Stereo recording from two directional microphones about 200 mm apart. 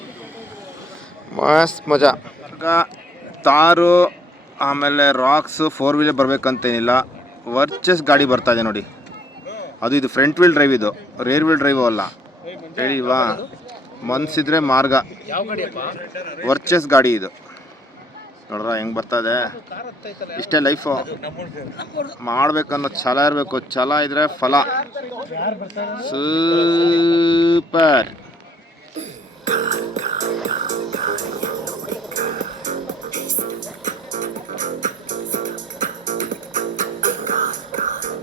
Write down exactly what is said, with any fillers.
ಮಸ್ತ್ ಮಜಾ. ಈಗ ತಾರು ಆಮೇಲೆ ರಾಕ್ಸ್ ಫೋರ್ ವೀಲರ್ ಬರಬೇಕಂತೇನಿಲ್ಲ, ವರ್ಚಸ್ ಗಾಡಿ ಬರ್ತಾ ಇದೆ ನೋಡಿ. ಅದು ಇದು ಫ್ರಂಟ್ ವೀಲ್ ಡ್ರೈವ್, ಇದು ರೇರ್ ವೀಲ್ ಡ್ರೈವ್ ಅಲ್ಲ ಹೇಳಿಲ್ವಾ. ಮನ್ಸಿದ್ರೆ ಮಾರ್ಗ ವರ್ಚಸ್ ಗಾಡಿ ಇದು ನೋಡ್ರ ಹೆಂಗೆ ಬರ್ತದೆ. ಇಷ್ಟೇ ಲೈಫು, ಮಾಡ್ಬೇಕನ್ನೋ ಛಲ ಇರಬೇಕು. ಛಲ ಇದ್ರೆ ಫಲ. ಸೂಪರ್.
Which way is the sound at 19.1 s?
15° left (ahead or behind).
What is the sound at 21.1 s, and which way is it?
Speech, 55° left (ahead or behind).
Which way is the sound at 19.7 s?
50° left (ahead or behind).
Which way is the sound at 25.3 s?
65° left (ahead or behind).